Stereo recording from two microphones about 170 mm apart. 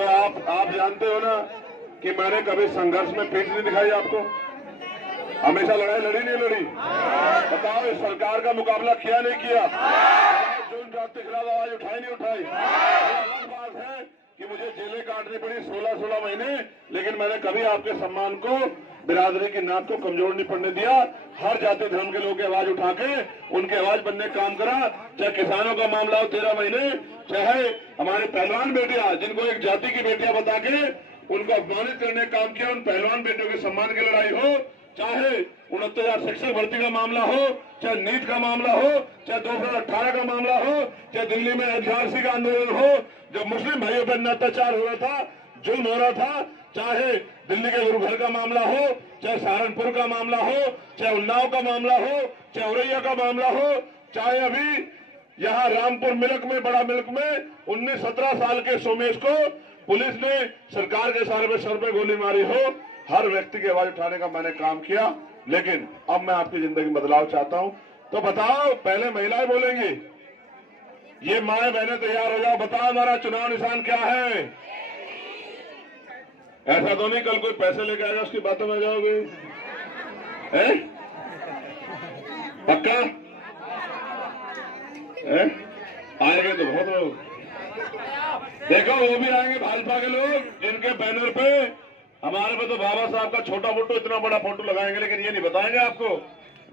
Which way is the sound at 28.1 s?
15° left (ahead or behind).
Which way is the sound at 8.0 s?
15° right (ahead or behind).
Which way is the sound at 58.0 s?
25° right (ahead or behind).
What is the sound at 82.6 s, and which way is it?
Speech, 55° left (ahead or behind).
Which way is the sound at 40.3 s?
20° right (ahead or behind).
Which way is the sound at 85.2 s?
55° left (ahead or behind).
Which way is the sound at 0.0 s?
15° right (ahead or behind).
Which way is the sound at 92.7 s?
30° left (ahead or behind).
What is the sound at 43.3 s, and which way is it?
A man's voice, 5° right (ahead or behind).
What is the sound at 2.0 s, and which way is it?
A man's voice, 20° right (ahead or behind).